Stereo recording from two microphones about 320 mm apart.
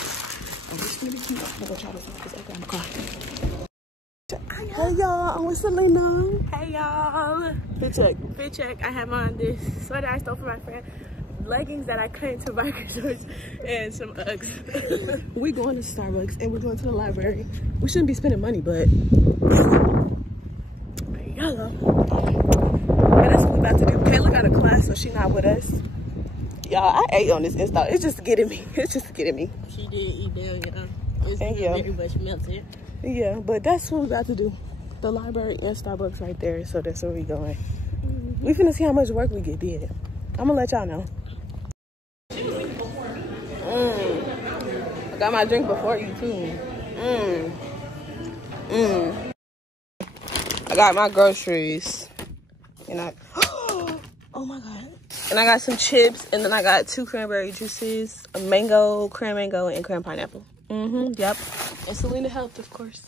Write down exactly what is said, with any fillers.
I'm just gonna be cute. I'm gonna go try this out. It's okay, I'm crying. Hey y'all, I'm with Selena. Hey y'all. Fit check. Fit check. I have on this sweater I stole from my friend, leggings that I cut into biker shorts, and some Uggs. We going to Starbucks and we're going to the library. We shouldn't be spending money, but yellow. And that's what we're about to do. Kayla got a class, so she's not with us. Y'all, I ate on this install. It's just getting me. It's just getting me. She did eat down, y'all. It's very much melted. Yeah, but that's what we're about to do. The library and Starbucks right there, so that's where we going. Mm-hmm. We finna see how much work we get did. I'm gonna let y'all know. Mm. I got my drink before you too. Mm. Mm. I got my groceries. And I, oh my God. And I got some chips, and then I got two cranberry juices, a mango, cran mango, and cran pineapple. Mm-hmm, yep. And Selena helped, of course.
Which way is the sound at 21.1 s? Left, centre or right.
Centre.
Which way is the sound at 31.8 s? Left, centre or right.
Centre.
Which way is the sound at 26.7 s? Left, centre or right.
Centre.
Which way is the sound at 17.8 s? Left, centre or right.
Centre.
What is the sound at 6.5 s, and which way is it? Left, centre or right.
Speech, centre.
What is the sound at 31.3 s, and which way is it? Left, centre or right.
Speech, centre.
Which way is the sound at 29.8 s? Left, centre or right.
Centre.